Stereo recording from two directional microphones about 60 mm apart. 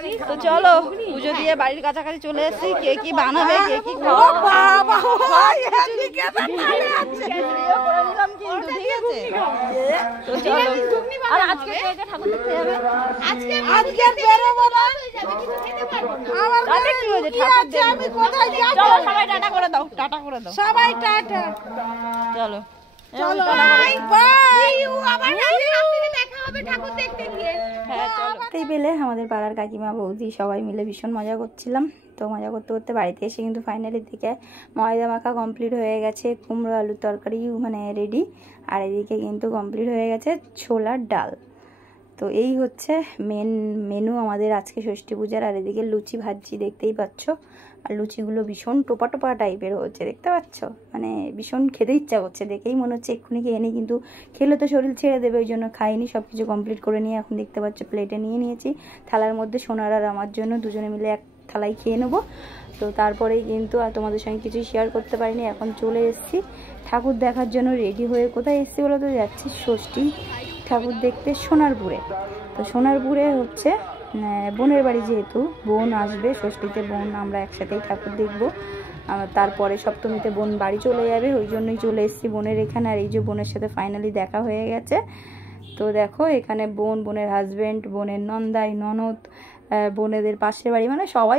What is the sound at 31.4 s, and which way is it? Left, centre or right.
A woman's voice, right.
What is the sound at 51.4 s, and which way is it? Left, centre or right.
A woman's voice, right.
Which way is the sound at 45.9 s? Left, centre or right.
Right.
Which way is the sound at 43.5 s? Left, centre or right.
Right.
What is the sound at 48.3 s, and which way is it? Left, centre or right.
A woman's voice, right.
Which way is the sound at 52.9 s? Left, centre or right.
Right.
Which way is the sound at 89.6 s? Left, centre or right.
Right.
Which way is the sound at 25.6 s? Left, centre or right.
Centre.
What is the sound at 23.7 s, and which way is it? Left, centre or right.
Child singing, left.